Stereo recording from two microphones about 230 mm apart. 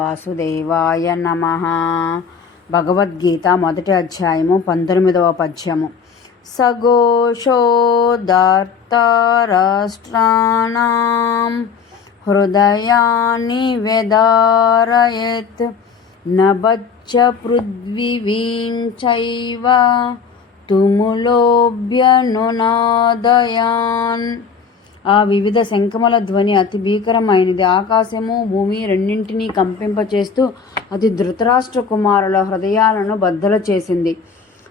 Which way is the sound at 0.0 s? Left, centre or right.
Centre.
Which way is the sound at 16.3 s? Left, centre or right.
Centre.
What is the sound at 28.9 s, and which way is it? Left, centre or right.
Speech, centre.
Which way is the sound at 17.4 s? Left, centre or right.
Left.